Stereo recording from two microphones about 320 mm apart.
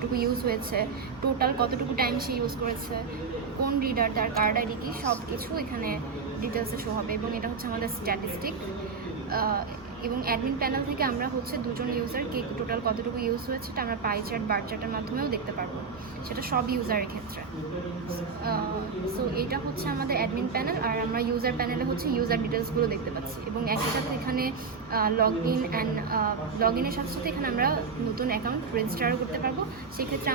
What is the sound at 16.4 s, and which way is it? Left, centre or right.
A woman's voice, right.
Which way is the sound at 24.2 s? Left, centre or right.
Right.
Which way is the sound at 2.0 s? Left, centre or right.
Right.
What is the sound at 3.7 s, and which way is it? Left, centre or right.
Speech, right.